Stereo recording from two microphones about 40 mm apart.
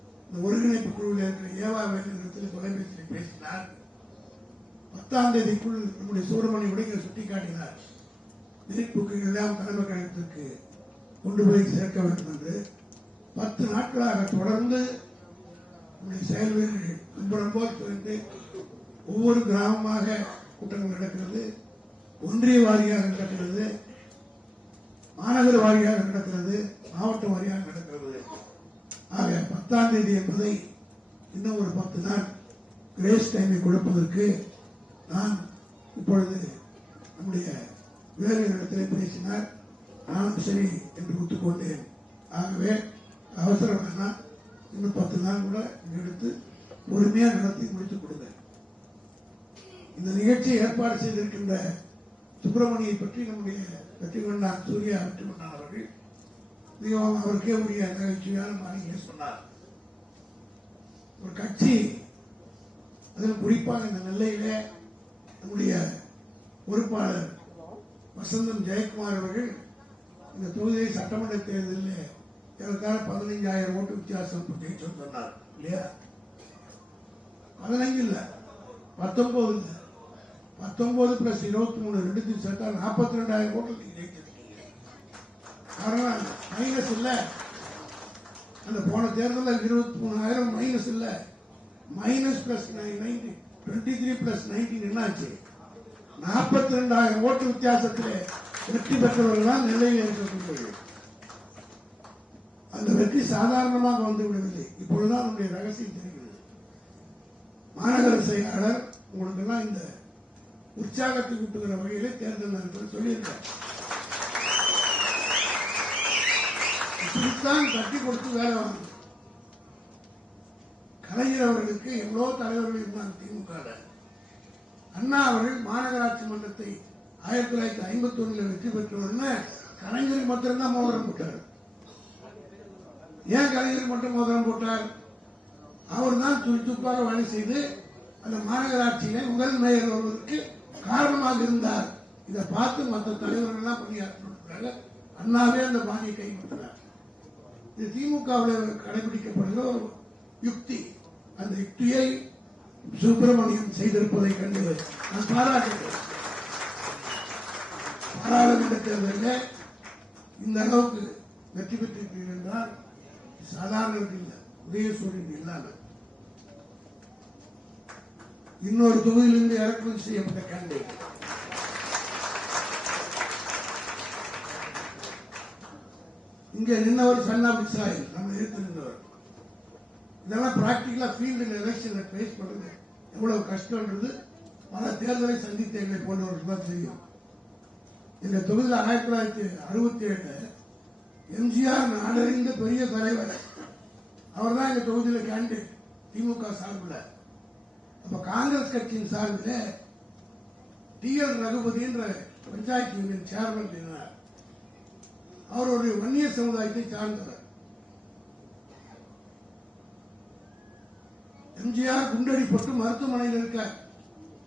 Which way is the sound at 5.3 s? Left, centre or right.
Right.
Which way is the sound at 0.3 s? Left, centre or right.
Right.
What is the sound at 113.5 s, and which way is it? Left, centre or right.
Tap, right.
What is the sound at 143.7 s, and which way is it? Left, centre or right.
A man's voice, right.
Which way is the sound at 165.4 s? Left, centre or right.
Right.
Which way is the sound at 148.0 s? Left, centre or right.
Right.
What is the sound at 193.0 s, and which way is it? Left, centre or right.
A man's voice, right.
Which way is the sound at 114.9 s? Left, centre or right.
Right.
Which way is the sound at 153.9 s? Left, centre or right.
Right.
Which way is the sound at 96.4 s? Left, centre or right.
Right.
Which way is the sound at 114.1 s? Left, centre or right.
Centre.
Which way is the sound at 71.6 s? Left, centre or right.
Right.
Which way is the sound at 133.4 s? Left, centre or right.
Right.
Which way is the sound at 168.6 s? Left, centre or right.
Right.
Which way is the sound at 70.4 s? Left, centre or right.
Right.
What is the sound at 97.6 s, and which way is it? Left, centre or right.
A man's voice, right.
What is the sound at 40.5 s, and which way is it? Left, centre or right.
A man's voice, right.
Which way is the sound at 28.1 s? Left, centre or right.
Right.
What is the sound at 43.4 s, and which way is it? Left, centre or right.
A man's voice, right.